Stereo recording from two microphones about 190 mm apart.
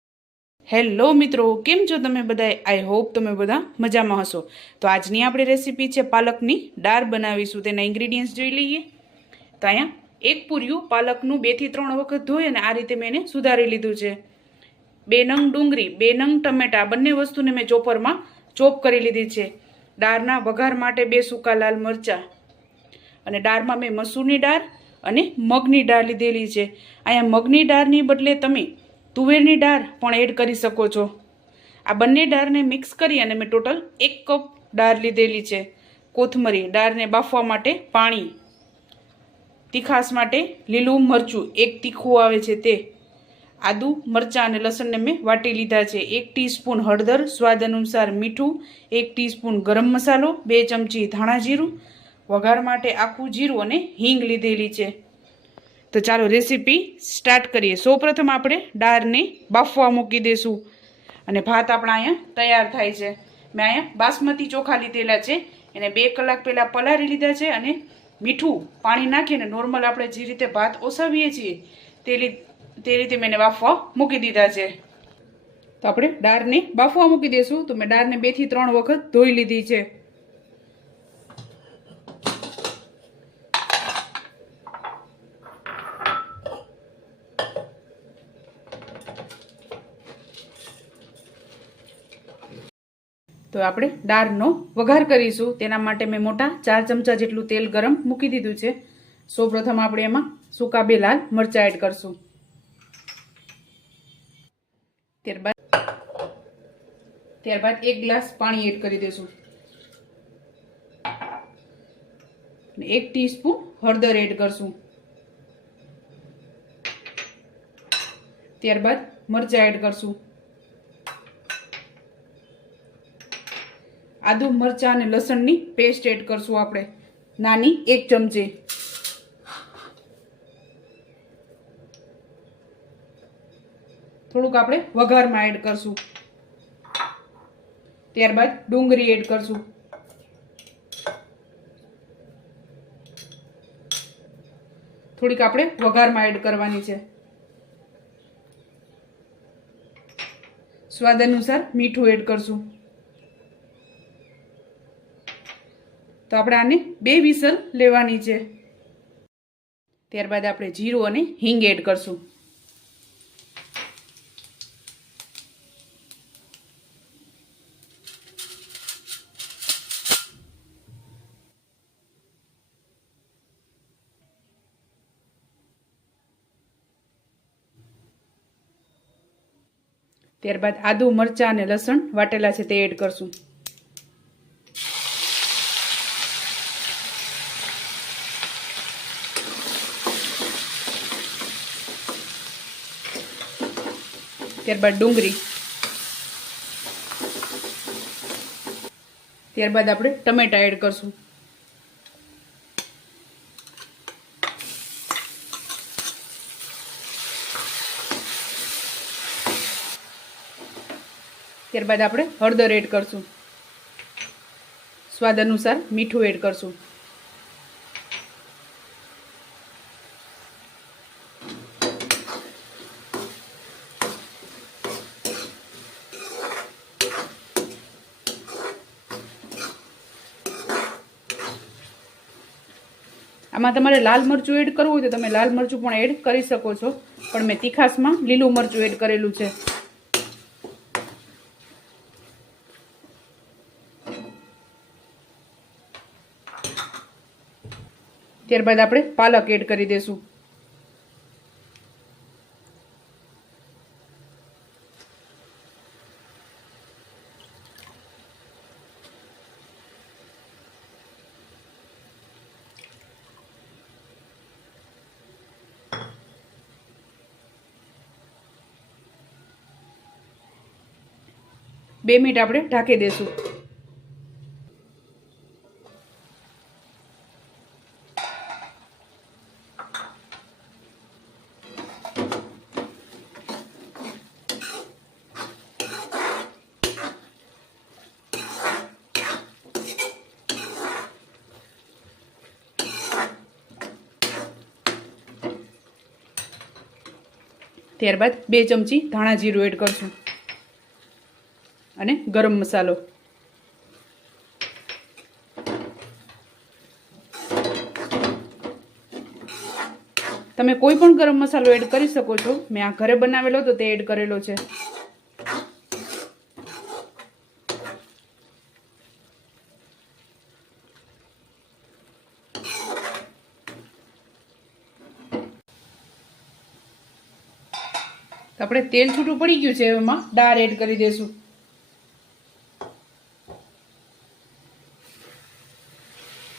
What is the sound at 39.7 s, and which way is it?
Speech, centre (ahead or behind).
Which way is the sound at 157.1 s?
55° left (ahead or behind).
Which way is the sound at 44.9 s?
Centre (ahead or behind).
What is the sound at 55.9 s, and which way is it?
A woman's voice, 5° left (ahead or behind).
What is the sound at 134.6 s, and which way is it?
Speech, 55° left (ahead or behind).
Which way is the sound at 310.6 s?
5° left (ahead or behind).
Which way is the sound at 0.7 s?
Centre (ahead or behind).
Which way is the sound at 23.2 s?
5° right (ahead or behind).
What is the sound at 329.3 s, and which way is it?
Speech, 10° left (ahead or behind).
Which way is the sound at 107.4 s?
50° left (ahead or behind).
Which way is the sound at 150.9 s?
55° left (ahead or behind).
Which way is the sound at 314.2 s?
10° left (ahead or behind).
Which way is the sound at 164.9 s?
10° left (ahead or behind).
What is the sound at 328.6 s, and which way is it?
A woman's voice, centre (ahead or behind).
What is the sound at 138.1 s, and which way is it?
Speech, 55° left (ahead or behind).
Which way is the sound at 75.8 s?
30° left (ahead or behind).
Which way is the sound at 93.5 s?
Centre (ahead or behind).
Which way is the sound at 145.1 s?
45° left (ahead or behind).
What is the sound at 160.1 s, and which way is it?
Speech, centre (ahead or behind).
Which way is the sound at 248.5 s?
5° left (ahead or behind).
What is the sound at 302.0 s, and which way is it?
Speech, centre (ahead or behind).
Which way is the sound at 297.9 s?
Centre (ahead or behind).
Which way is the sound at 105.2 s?
10° left (ahead or behind).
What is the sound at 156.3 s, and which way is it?
Speech, 60° left (ahead or behind).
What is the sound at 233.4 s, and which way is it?
Speech, 5° left (ahead or behind).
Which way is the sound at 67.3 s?
Centre (ahead or behind).